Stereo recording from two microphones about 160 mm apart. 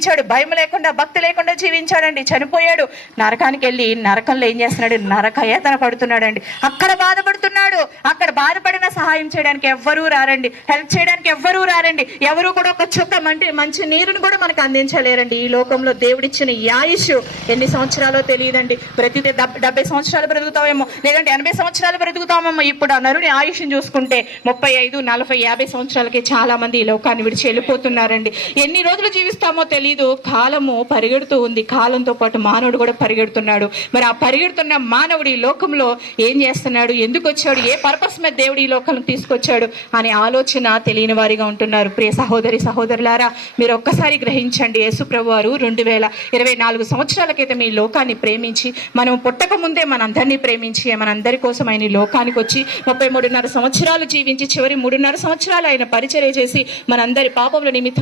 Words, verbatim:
జీవించాడు, భయం లేకుండా భక్తి లేకుండా జీవించాడండి, చనిపోయాడు. నరకానికి వెళ్ళి నరకంలో ఏం చేస్తున్నాడు? నరకయాతన పడుతున్నాడండి. అక్కడ బాధపడుతున్నాడు. అక్కడ బాధపడిన సహాయం చేయడానికి ఎవ్వరూ రారండి, హెల్ప్ చేయడానికి ఎవ్వరూ రారండి. ఎవరు కూడా ఒక చుక్క మంచి మంచి నీరుని కూడా మనకు అందించలేరండి. ఈ లోకంలో దేవుడిచ్చిన ఈ ఆయుష్ ఎన్ని సంవత్సరాలో తెలియదండి. ప్రతి డెబ్బై సంవత్సరాలు బ్రతుకుతామేమో, లేదంటే ఎనభై సంవత్సరాలు బ్రతుకుతామేమో. ఇప్పుడు ఆ నరుని ఆయుష్ని చూసుకుంటే ముప్పై ఐదు నలభై యాభై సంవత్సరాలకి చాలా మంది ఈ లోకాన్ని విడిచి వెళ్ళిపోతున్నారండి. ఎన్ని రోజులు జీవిస్తామో తెలియదు. కాలము పరిగెడుతూ ఉంది, కాలంతో పాటు మానవుడు కూడా పరిగెడుతున్నాడు. మరి ఆ పరిగెడుతున్న మానవుడు ఈ లోకంలో ఏం చేస్తున్నాడు, ఎందుకు వచ్చాడు, ఏ పర్పస్ మీద దేవుడు ఈ లోకాలను తీసుకొచ్చాడు అనే ఆలోచన తెలియని వారిగా ఉంటున్నారు. ప్రియ సహోదరి సహోదరులారా, మీరు ఒక్కసారి గ్రహించండి. యేసు ప్రభు వారు రెండు వేల ఇరవై నాలుగు సంవత్సరాల క్రితం ఈ లోకాన్ని ప్రేమించి, మనం పుట్టక ముందే మనందరినీ ప్రేమించి, మనందరి కోసం ఆయన ఈ లోకానికి వచ్చి ముప్పై మూడున్నర సంవత్సరాలు జీవించి చివరి మూడున్నర సంవత్సరాలు ఆయన పరిచర్య చేసి మనందరి పాపముల నిమిత్తం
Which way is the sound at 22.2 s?
5° left (ahead or behind).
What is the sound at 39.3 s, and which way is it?
A woman's voice, 20° left (ahead or behind).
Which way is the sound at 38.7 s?
30° left (ahead or behind).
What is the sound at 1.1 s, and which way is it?
A woman's voice, centre (ahead or behind).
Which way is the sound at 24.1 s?
10° left (ahead or behind).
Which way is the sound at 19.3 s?
25° left (ahead or behind).